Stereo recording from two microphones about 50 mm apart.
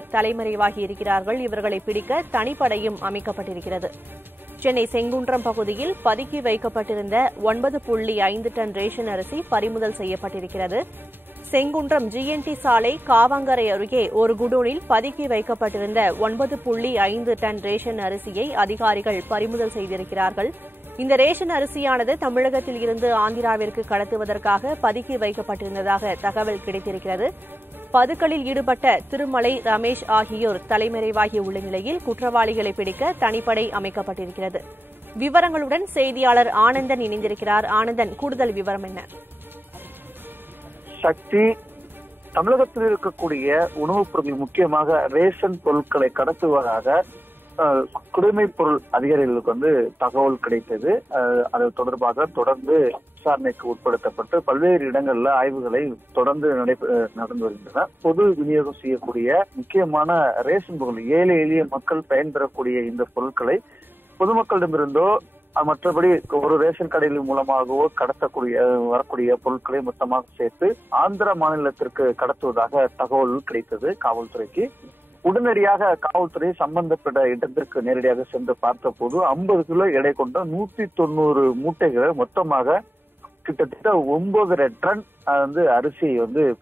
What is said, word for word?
தலைமறைவாகி இருக்கிறார்கள். இவர்களை பிடிக்க தனிப்படையும் அமைக்கப்பட்டிருக்கிறது. சென்னை செங்குன்றம் பகுதியில் பதுக்கி வைக்கப்பட்டிருந்த ஒன்பது புள்ளி ஐந்து டன் ரேஷன் அரிசி பறிமுதல் செய்யப்பட்டிருக்கிறது. செங்குன்றம் ஜிஎன்டி சாலை காவாங்கரை அருகே ஒரு குடோனில் பதுக்கி வைக்கப்பட்டிருந்த ஒன்பது புள்ளி ஐந்து டன் ரேஷன் அரிசியை அதிகாரிகள் பறிமுதல் செய்திருக்கிறார்கள். இந்த ரேஷன் அரிசியானது தமிழகத்தில் இருந்து ஆந்திராவிற்கு கடத்துவதற்காக பதுக்கி வைக்கப்பட்டிருந்ததாக தகவல் கிடைத்திருக்கிறது. பதுக்கலில் ஈடுபட்ட திருமலை, ரமேஷ் ஆகியோர் தலைமறைவாகி உள்ள நிலையில் குற்றவாளிகளை பிடிக்க தனிப்படை அமைக்கப்பட்டிருக்கிறது. விவரங்களுடன் செய்தியாளர் ஆனந்தன் இணைந்திருக்கிறார். ஆனந்தன், கூடுதல் விவரம் என்ன? சக்தி, தமிழகத்தில் இருக்கக்கூடிய உணவுப் பொருட்கள், முக்கியமாக ரேஷன் பொருட்களை கடத்துவதாக குடிமைப் பொருள் அதிகாரிகளுக்கு வந்து தகவல் கிடைத்தது. அது தொடர்பாக தொடர்ந்து விசாரணைக்கு உட்படுத்தப்பட்டு பல்வேறு இடங்கள்ல ஆய்வுகளை தொடர்ந்து நடந்து வருகின்றன. பொது விநியோகம் செய்யக்கூடிய முக்கியமான ரேஷன் பொருள், ஏழை எளிய மக்கள் பயன்பெறக்கூடிய இந்த பொருட்களை பொதுமக்களிடமிருந்தோ மற்றபடி ஒரு ரேஷன் கடைகள் மூலமாகவோ கடத்தக்கூடிய வரக்கூடிய பொருட்களை மொத்தமாக சேர்த்து ஆந்திர மாநிலத்திற்கு கடத்துவதாக தகவல் கிடைத்தது காவல்துறைக்கு. உடனடியாக காவல்துறை சம்பந்தப்பட்ட இடத்திற்கு நேரடியாக சென்று பார்த்த போது ஐம்பது கிலோ எடை கொண்ட நூத்தி தொண்ணூறு மூட்டைகளை மொத்தமாக கிட்டத்தட்ட ஒன்பதரை டன் வந்து அரிசி வந்து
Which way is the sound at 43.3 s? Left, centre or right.
Right.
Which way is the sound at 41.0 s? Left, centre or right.
Right.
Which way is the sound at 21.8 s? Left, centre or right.
Right.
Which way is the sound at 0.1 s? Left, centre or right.
Right.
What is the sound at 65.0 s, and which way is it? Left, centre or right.
Speech, right.